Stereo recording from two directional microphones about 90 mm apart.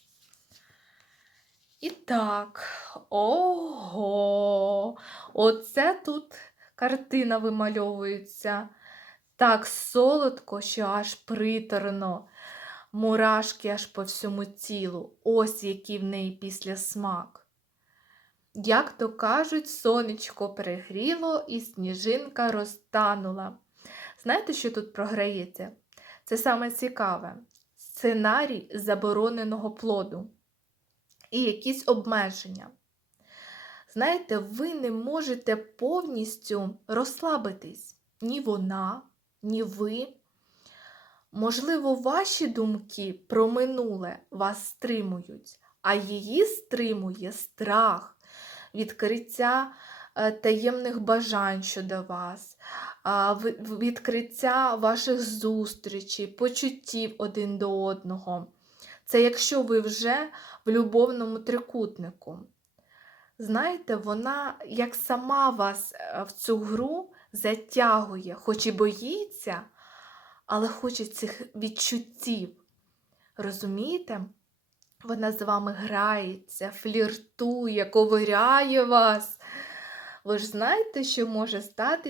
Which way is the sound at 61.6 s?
40° right (ahead or behind).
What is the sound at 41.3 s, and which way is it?
A woman's voice, 35° right (ahead or behind).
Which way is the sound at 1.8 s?
Centre (ahead or behind).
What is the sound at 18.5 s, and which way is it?
Speech, 35° right (ahead or behind).